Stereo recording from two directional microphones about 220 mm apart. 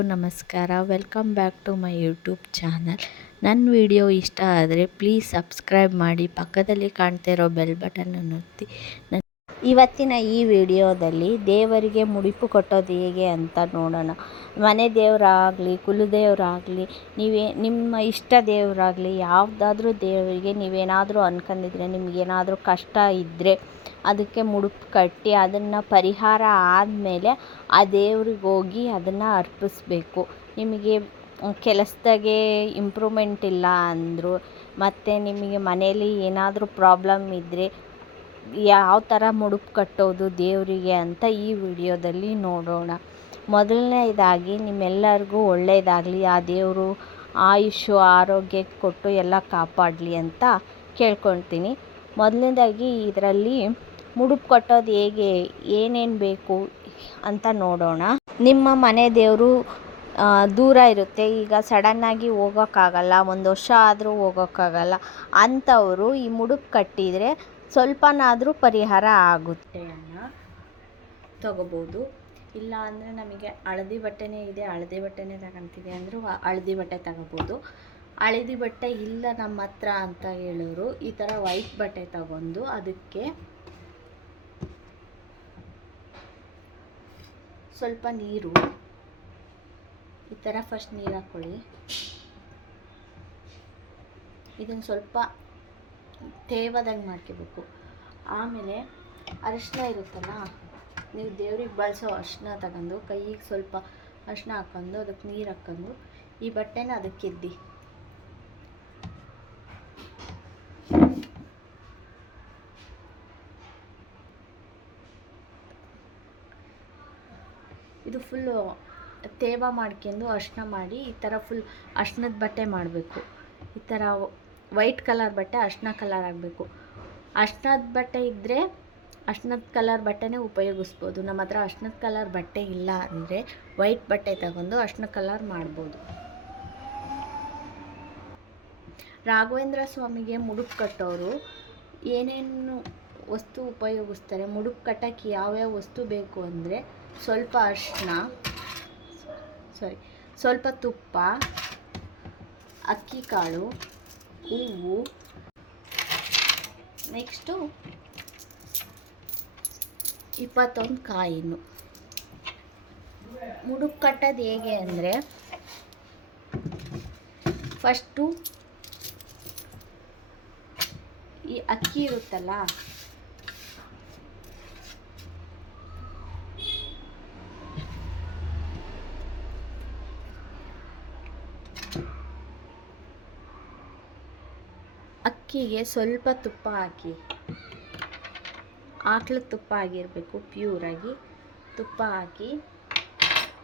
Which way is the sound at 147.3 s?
50° right (ahead or behind).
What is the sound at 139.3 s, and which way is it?
Speech, 50° right (ahead or behind).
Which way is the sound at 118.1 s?
50° right (ahead or behind).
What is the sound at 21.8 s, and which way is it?
A woman's voice, 20° left (ahead or behind).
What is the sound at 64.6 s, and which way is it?
A woman's voice, 35° left (ahead or behind).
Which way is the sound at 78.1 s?
55° right (ahead or behind).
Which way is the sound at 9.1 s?
50° left (ahead or behind).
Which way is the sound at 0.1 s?
45° left (ahead or behind).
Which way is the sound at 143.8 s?
50° right (ahead or behind).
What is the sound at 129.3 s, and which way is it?
Speech, 50° right (ahead or behind).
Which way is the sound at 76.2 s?
50° right (ahead or behind).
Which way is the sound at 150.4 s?
50° right (ahead or behind).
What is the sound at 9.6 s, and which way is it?
A woman's voice, 30° left (ahead or behind).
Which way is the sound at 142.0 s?
50° right (ahead or behind).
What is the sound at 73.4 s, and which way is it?
A woman's voice, 50° right (ahead or behind).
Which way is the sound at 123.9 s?
55° right (ahead or behind).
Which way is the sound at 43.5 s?
25° left (ahead or behind).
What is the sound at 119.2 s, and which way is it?
A woman's voice, 50° right (ahead or behind).